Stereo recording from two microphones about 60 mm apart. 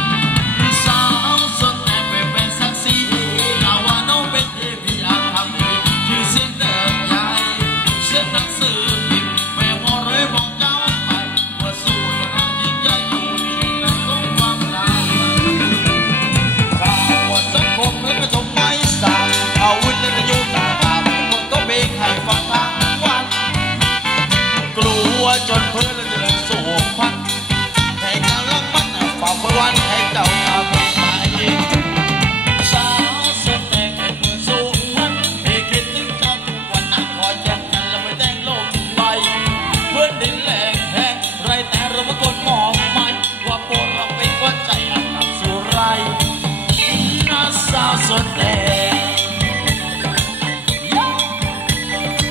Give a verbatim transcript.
จนเพื่อนเดินสู่พันให้กำลังมันฝากวันให้เจ้าตาไปสาวเส้นแดงให้เพื่อนสู่พันให้คิดถึงเจ้าทุกวันนั่งคอยแย่งกันแล้วไม่แต่งโลกใบเพื่อนดินแหลกแห้งไรแต่เราไม่กดมองไม่ว่าโปรเราเป็นคนใจอันตัดสู่ไรน่าสาวเส้นแดง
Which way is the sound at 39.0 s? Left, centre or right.
Right.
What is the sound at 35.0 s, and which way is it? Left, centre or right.
Music, right.